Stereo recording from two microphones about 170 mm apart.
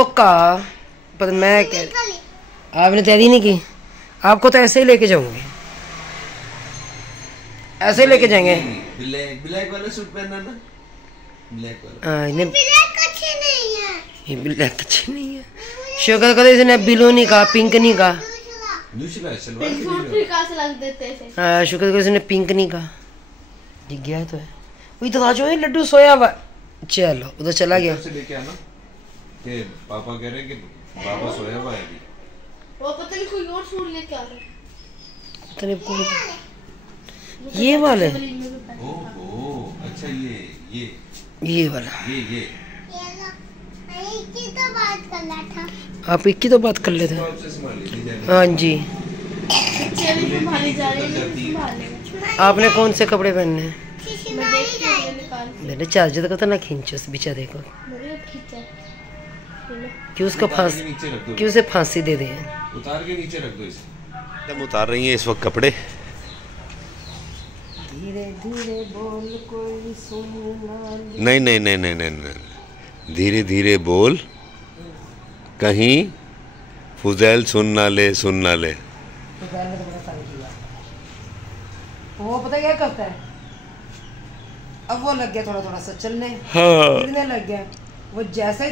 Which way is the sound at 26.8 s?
25° right (ahead or behind).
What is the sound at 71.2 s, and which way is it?
A man's voice, 20° right (ahead or behind).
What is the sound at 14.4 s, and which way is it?
Speech, 15° right (ahead or behind).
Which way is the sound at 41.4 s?
20° right (ahead or behind).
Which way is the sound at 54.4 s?
35° right (ahead or behind).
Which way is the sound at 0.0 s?
15° right (ahead or behind).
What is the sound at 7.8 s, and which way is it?
Speech, 20° right (ahead or behind).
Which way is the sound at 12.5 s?
50° right (ahead or behind).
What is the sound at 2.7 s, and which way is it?
Speech, 50° right (ahead or behind).